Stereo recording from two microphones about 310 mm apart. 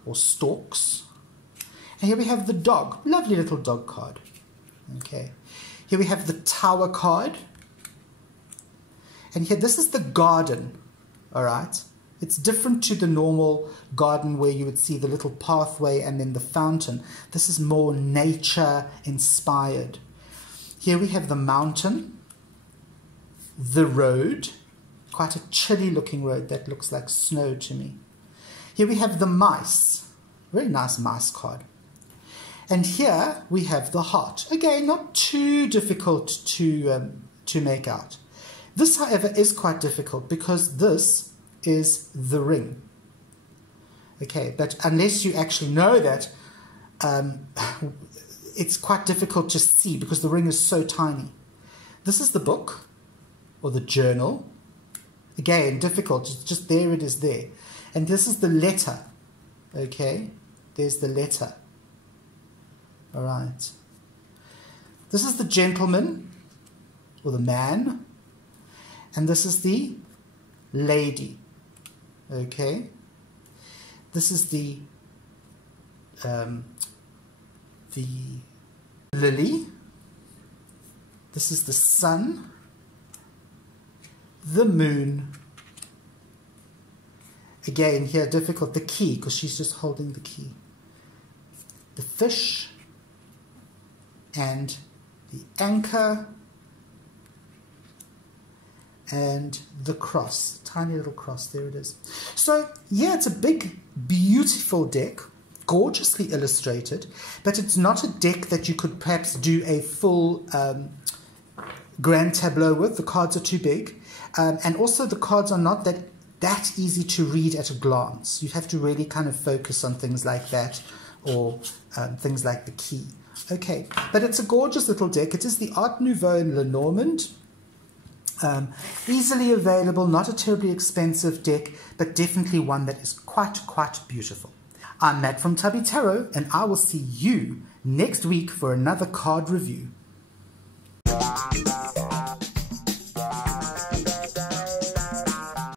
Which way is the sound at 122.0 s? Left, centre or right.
Centre.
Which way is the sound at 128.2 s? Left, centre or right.
Centre.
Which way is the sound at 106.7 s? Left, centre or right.
Centre.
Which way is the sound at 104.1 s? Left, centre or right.
Centre.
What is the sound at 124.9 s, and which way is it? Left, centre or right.
Speech, centre.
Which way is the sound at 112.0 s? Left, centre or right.
Centre.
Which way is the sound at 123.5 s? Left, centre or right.
Centre.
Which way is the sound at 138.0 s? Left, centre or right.
Centre.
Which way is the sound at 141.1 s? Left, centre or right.
Centre.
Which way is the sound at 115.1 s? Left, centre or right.
Centre.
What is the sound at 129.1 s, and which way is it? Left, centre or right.
Speech, centre.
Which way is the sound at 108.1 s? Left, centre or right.
Centre.